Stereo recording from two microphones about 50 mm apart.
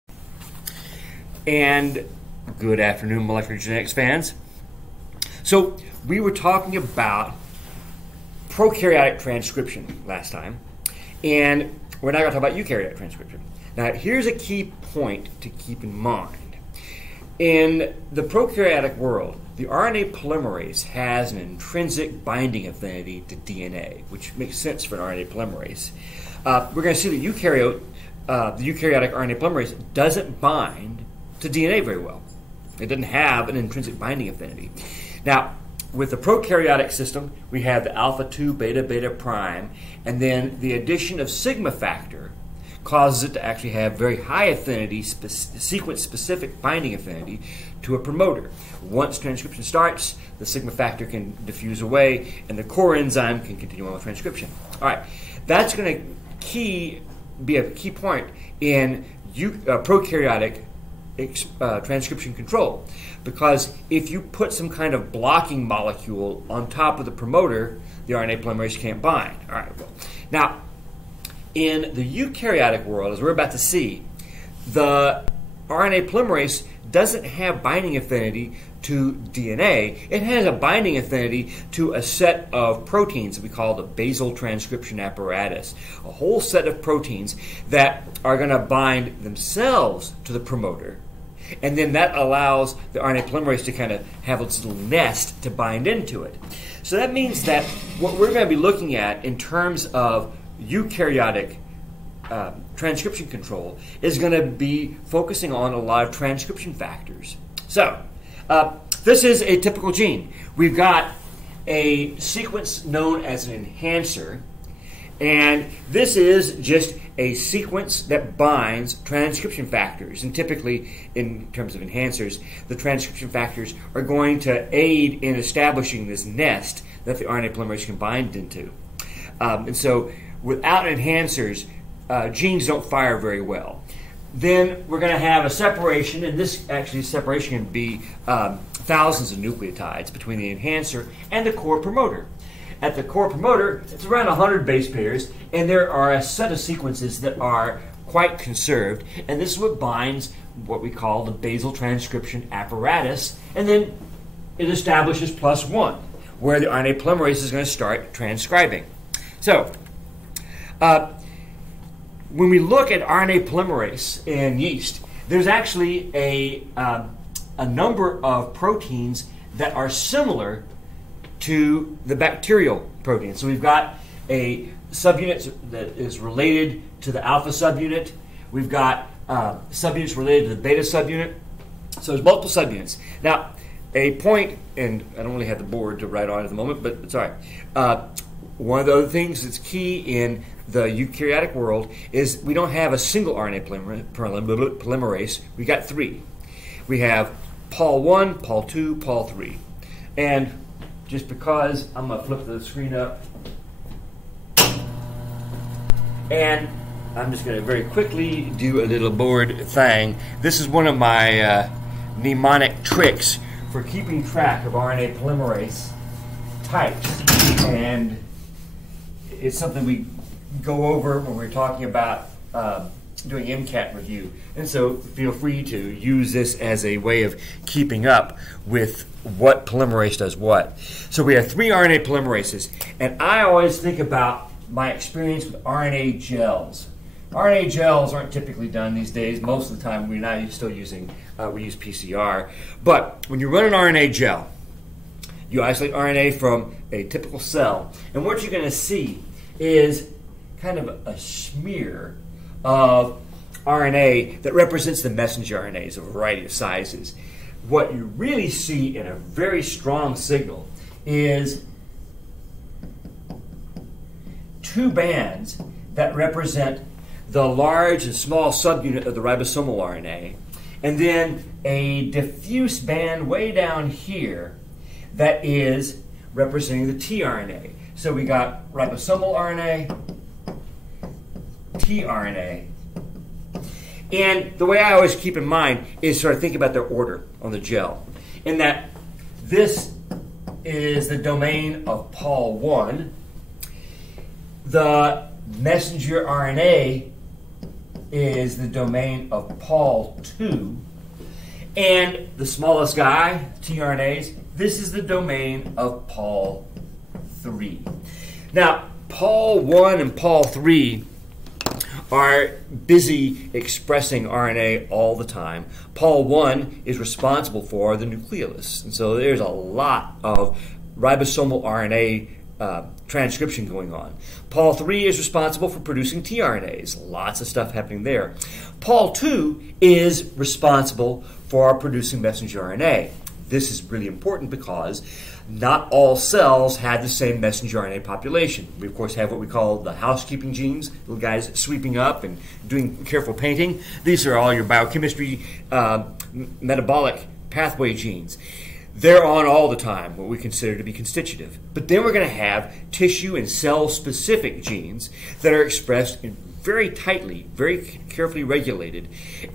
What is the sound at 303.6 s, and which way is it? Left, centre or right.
A man's voice, right.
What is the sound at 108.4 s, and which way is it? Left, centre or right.
A man's voice, centre.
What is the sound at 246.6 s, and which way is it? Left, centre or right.
A man's voice, centre.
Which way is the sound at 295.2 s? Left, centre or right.
Centre.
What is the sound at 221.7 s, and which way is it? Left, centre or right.
Speech, right.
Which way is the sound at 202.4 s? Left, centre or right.
Left.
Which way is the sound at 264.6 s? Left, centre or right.
Centre.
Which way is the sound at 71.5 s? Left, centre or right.
Centre.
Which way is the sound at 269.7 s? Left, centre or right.
Centre.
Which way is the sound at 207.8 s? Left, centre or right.
Centre.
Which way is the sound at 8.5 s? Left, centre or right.
Centre.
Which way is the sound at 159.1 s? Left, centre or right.
Right.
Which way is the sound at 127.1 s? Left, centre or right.
Centre.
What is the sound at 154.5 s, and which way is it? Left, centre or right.
Speech, centre.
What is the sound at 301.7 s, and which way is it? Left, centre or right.
Speech, centre.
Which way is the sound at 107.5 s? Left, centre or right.
Centre.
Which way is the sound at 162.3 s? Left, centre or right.
Right.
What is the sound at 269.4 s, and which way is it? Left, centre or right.
Speech, centre.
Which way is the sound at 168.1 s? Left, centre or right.
Centre.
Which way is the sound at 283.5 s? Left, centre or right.
Centre.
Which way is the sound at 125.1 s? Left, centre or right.
Right.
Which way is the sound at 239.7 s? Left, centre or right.
Centre.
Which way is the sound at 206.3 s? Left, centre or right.
Left.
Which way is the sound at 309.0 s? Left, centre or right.
Right.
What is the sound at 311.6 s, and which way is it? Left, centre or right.
Speech, centre.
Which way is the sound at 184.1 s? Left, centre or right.
Centre.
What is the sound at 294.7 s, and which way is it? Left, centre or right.
Speech, centre.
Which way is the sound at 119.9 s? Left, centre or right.
Right.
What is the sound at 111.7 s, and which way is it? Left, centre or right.
A man's voice, centre.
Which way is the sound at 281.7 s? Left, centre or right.
Centre.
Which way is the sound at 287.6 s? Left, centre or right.
Centre.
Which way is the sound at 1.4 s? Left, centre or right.
Centre.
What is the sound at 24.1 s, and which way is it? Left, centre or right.
Speech, centre.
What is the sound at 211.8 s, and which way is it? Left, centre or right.
Speech, centre.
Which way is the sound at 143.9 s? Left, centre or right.
Centre.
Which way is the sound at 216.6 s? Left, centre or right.
Centre.